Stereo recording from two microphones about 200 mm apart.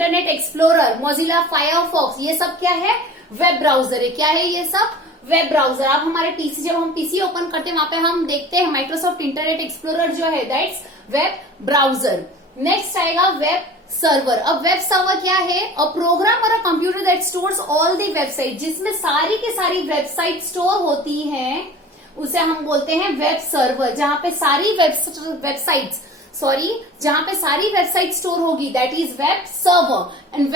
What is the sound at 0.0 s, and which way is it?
A woman's voice, 10° right (ahead or behind).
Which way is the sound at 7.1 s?
20° right (ahead or behind).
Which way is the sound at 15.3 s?
20° right (ahead or behind).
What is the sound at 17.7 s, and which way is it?
A woman's voice, 15° right (ahead or behind).